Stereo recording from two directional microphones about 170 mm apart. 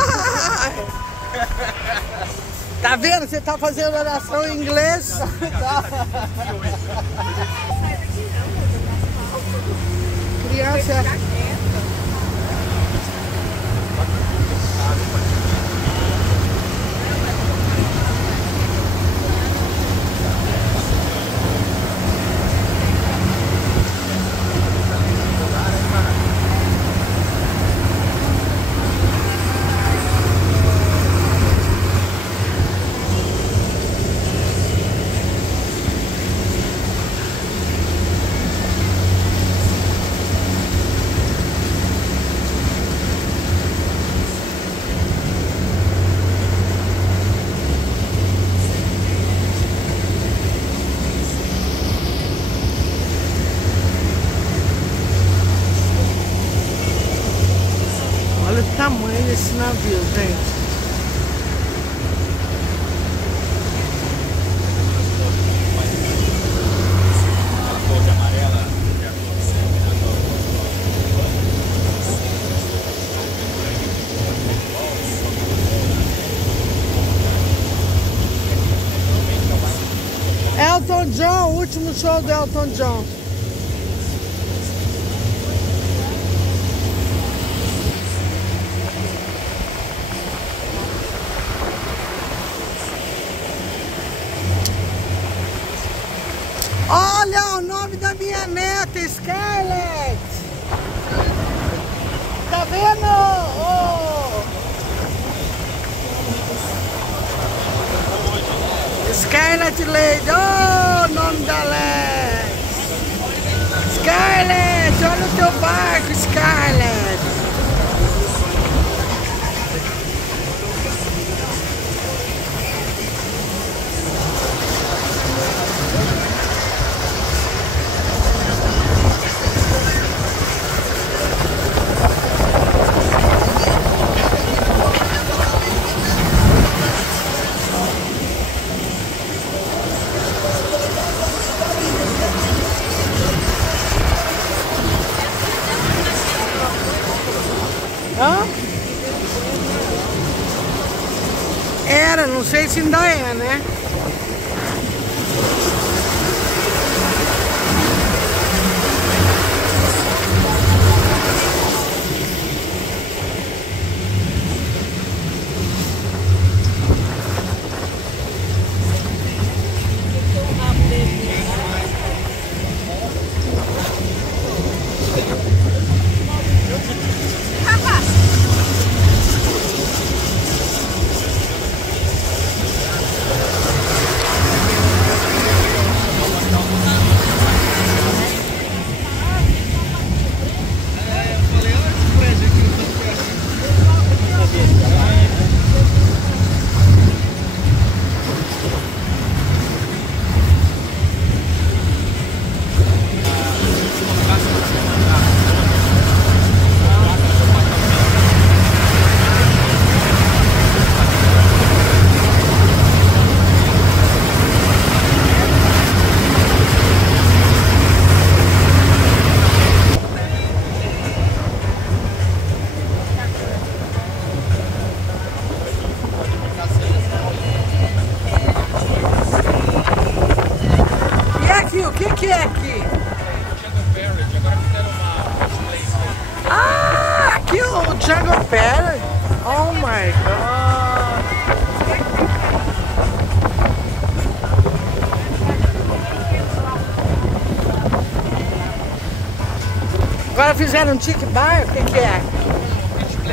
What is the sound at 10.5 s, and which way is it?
Speech, 25° right (ahead or behind).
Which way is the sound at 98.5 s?
Centre (ahead or behind).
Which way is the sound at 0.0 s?
Centre (ahead or behind).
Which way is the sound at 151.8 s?
15° right (ahead or behind).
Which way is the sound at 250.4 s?
5° left (ahead or behind).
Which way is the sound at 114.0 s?
Centre (ahead or behind).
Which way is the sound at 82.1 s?
20° left (ahead or behind).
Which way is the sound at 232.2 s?
Centre (ahead or behind).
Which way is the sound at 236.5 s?
10° right (ahead or behind).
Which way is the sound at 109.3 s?
5° right (ahead or behind).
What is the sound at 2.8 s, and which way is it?
A man's voice, 10° right (ahead or behind).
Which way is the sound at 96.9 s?
Centre (ahead or behind).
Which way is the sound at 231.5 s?
10° right (ahead or behind).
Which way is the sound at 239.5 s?
10° right (ahead or behind).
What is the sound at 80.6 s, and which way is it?
Vehicle, 15° left (ahead or behind).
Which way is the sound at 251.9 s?
5° left (ahead or behind).